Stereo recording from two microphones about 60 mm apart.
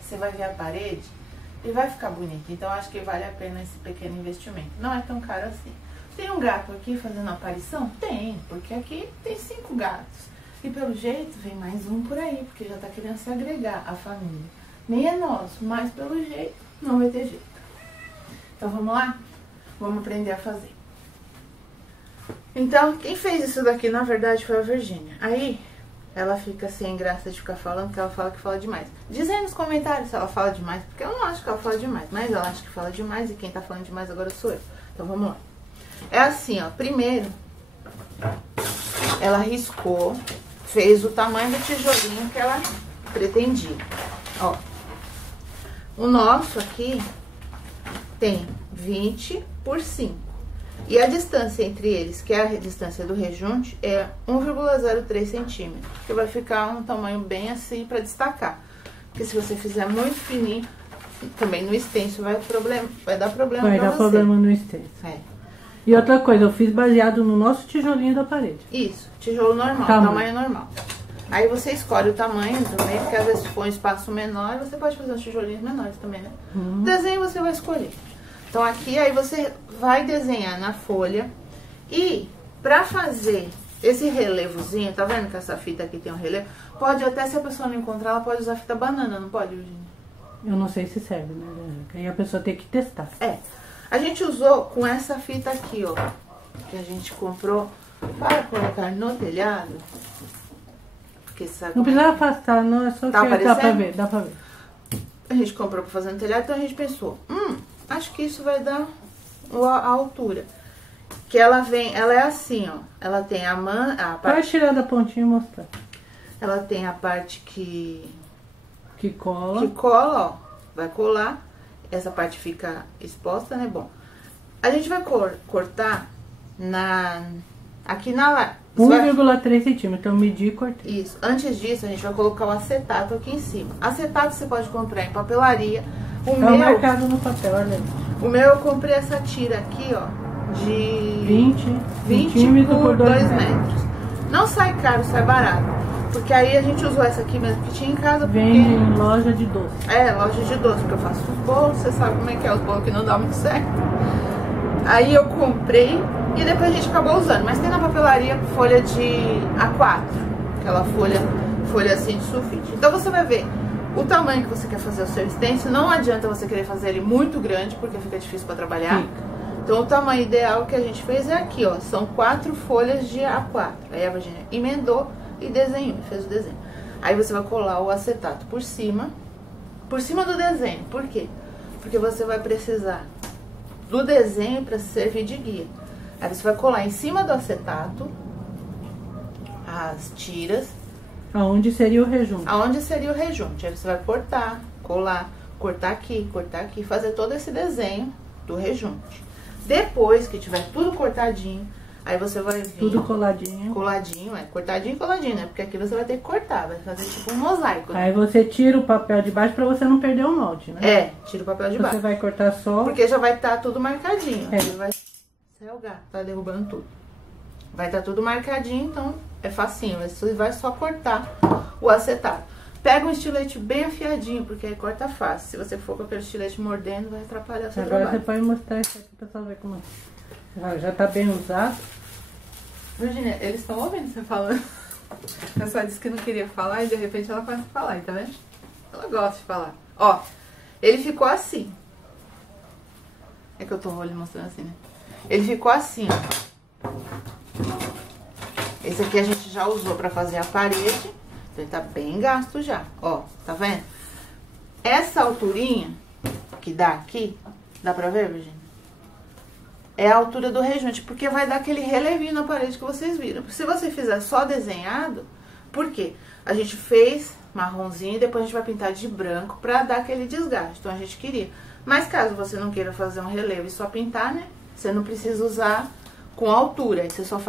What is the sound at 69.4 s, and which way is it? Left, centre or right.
A woman's voice, centre.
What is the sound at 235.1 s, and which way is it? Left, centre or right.
Speech, centre.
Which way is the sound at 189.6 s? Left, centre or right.
Centre.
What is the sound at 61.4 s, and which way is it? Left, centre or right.
A woman's voice, centre.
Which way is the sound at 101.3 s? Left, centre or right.
Centre.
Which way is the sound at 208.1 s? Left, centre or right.
Centre.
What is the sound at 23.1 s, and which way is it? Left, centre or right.
A woman's voice, centre.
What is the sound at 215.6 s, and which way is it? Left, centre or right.
Speech, centre.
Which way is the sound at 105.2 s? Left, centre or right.
Centre.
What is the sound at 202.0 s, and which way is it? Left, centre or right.
A woman's voice, centre.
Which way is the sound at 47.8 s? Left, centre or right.
Centre.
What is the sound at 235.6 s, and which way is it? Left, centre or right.
A woman's voice, centre.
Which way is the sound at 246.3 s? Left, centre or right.
Centre.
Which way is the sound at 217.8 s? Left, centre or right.
Centre.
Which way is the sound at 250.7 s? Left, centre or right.
Left.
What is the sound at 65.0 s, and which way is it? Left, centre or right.
A woman's voice, centre.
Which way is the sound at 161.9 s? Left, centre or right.
Centre.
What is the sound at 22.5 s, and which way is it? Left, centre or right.
A woman's voice, left.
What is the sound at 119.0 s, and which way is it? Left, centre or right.
A woman's voice, centre.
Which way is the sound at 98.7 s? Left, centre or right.
Left.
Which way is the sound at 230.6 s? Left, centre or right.
Centre.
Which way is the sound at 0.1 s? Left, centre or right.
Centre.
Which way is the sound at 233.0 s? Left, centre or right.
Left.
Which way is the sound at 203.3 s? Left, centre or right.
Centre.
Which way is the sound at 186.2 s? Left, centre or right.
Centre.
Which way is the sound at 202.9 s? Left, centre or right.
Centre.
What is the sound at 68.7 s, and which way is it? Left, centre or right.
A woman's voice, centre.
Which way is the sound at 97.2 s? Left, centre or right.
Centre.